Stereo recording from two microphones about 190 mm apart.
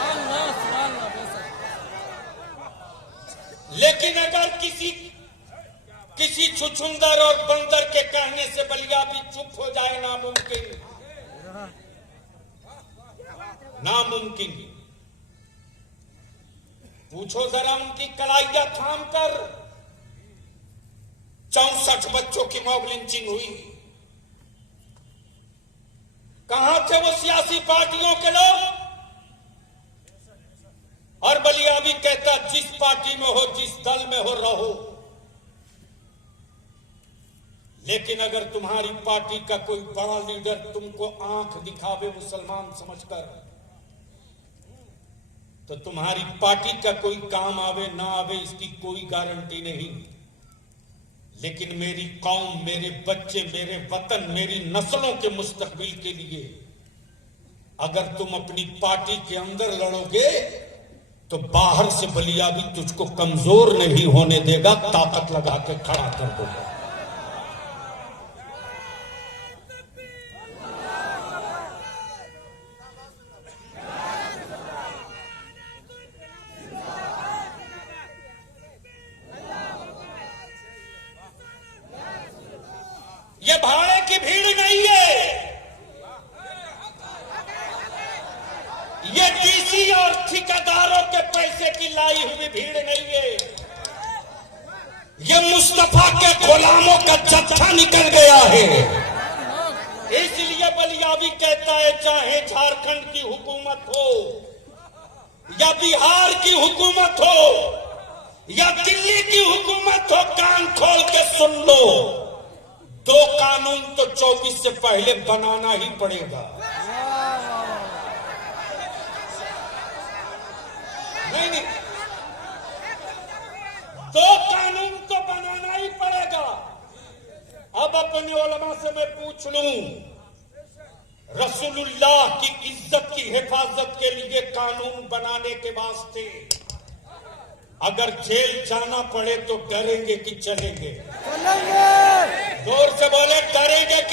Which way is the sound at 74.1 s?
60° left (ahead or behind).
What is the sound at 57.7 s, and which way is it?
A man's voice, 35° left (ahead or behind).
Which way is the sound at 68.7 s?
60° right (ahead or behind).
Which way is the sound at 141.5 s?
20° left (ahead or behind).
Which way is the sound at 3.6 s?
35° left (ahead or behind).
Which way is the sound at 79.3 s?
60° left (ahead or behind).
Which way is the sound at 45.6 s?
35° left (ahead or behind).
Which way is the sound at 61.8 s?
35° left (ahead or behind).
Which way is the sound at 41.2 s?
35° left (ahead or behind).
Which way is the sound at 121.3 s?
35° left (ahead or behind).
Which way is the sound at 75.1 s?
60° right (ahead or behind).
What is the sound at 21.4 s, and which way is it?
A man's voice, 35° left (ahead or behind).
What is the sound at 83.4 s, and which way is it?
A man's voice, 35° left (ahead or behind).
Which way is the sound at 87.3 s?
60° left (ahead or behind).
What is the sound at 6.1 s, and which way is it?
A man's voice, 35° left (ahead or behind).